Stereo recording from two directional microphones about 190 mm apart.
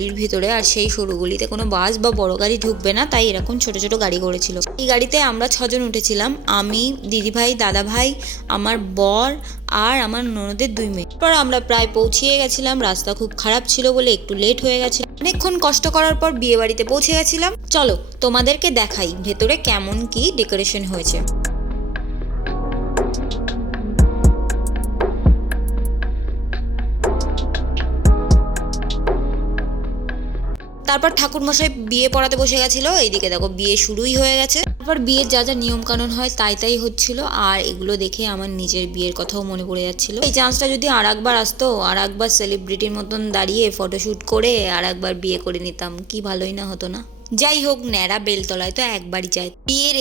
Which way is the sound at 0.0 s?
20° right (ahead or behind).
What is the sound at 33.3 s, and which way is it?
A woman's voice, 10° right (ahead or behind).